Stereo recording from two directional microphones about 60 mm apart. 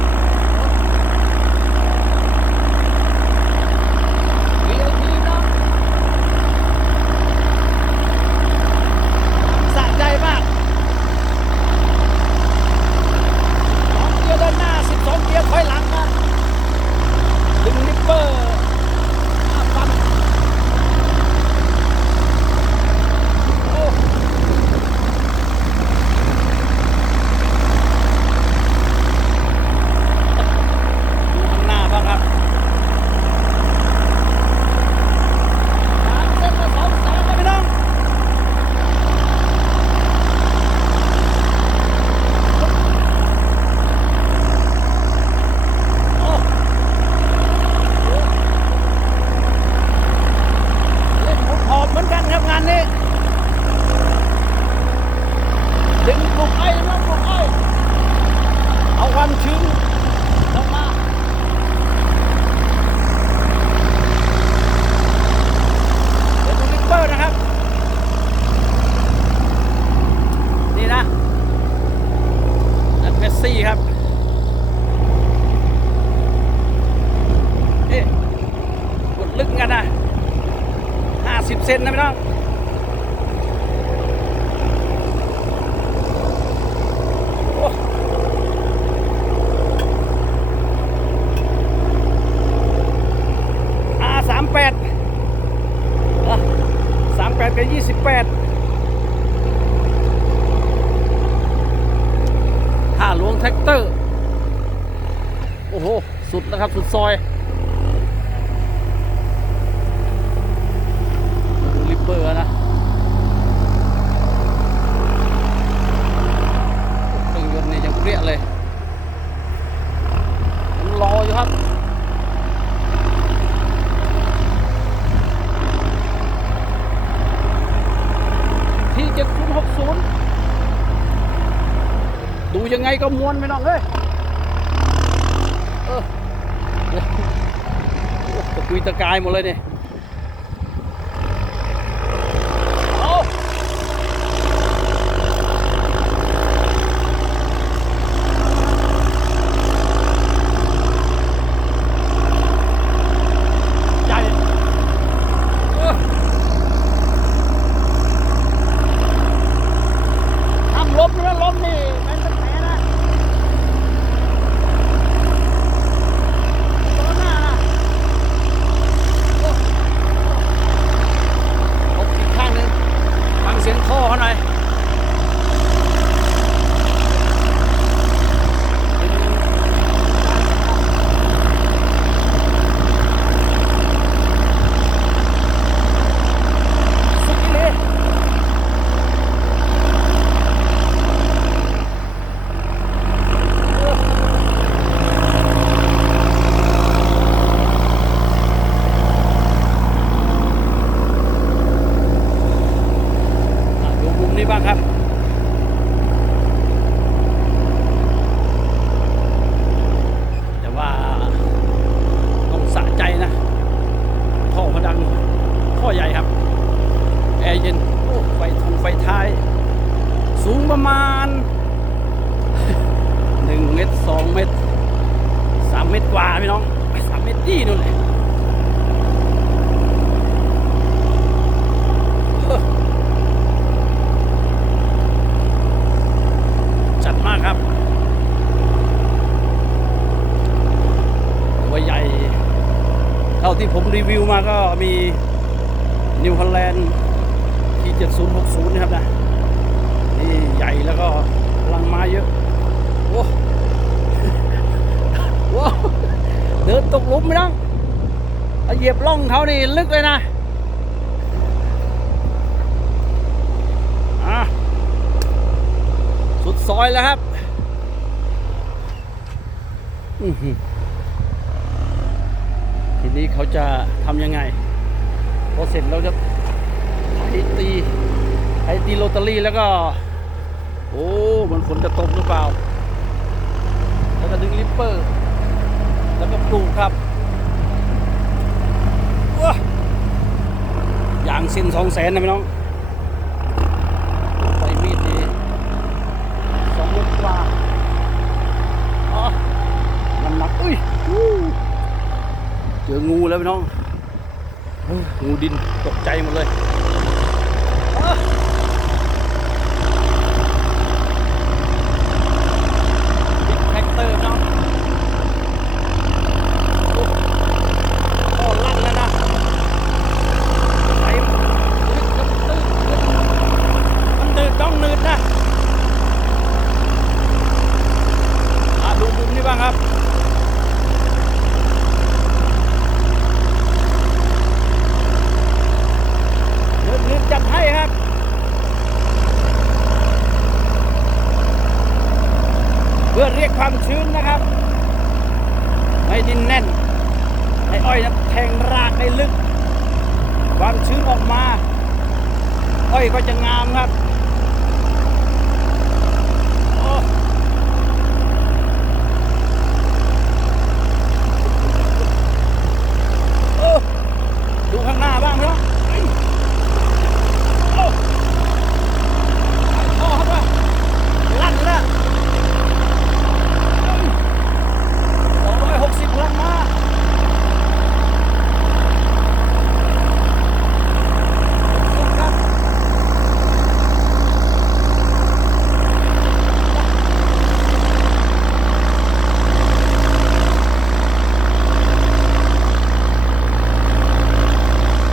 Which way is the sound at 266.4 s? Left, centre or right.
Right.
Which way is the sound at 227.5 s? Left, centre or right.
Left.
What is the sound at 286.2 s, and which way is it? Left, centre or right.
Speech, centre.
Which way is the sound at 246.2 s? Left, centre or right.
Left.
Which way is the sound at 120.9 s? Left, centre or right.
Right.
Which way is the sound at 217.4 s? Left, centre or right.
Centre.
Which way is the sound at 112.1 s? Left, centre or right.
Centre.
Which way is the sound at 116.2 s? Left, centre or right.
Right.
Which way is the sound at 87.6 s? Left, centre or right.
Left.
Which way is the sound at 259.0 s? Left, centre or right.
Right.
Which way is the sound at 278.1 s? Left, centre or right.
Centre.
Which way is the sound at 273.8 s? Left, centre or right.
Right.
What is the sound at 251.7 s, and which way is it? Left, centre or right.
Vehicle, left.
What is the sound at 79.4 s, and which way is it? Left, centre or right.
Vehicle, centre.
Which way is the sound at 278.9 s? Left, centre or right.
Right.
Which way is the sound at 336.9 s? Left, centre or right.
Left.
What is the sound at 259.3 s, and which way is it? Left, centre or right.
Speech, right.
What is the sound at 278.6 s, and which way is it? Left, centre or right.
Speech, right.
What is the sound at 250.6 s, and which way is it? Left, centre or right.
Speech, centre.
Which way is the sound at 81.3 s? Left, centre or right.
Centre.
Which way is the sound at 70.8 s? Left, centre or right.
Left.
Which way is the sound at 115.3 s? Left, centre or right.
Centre.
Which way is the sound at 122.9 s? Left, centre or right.
Right.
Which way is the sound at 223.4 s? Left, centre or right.
Centre.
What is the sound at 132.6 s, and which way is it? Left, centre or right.
Vehicle, centre.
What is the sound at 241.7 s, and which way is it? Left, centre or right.
Vehicle, left.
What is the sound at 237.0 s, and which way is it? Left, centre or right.
Vehicle, centre.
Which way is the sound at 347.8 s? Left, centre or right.
Left.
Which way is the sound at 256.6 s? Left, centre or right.
Right.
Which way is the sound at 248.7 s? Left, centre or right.
Left.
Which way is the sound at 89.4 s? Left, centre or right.
Left.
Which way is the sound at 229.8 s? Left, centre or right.
Left.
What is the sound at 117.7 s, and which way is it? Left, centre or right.
Vehicle, centre.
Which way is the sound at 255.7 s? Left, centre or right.
Centre.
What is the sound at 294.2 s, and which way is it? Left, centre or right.
Vehicle, right.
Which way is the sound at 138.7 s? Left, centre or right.
Centre.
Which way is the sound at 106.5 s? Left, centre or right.
Centre.